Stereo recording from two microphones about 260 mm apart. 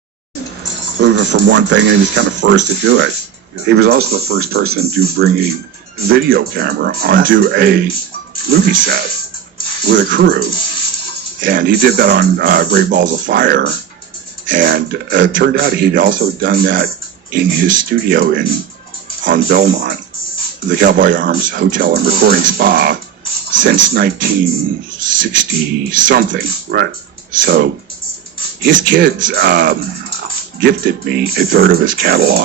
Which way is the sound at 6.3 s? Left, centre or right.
Right.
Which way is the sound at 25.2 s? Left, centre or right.
Right.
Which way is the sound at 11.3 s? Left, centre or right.
Right.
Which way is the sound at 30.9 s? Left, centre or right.
Right.